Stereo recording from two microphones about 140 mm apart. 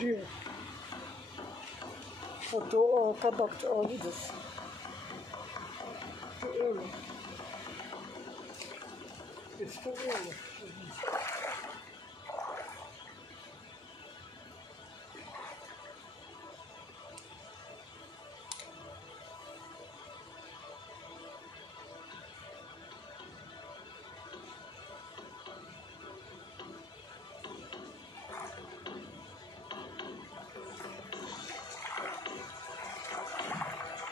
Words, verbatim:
Bir foto o kabakçı alıdır. Öyle. İşte öyle.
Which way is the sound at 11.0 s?
20° left (ahead or behind).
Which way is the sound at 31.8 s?
20° left (ahead or behind).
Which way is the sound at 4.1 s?
30° left (ahead or behind).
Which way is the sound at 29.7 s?
30° left (ahead or behind).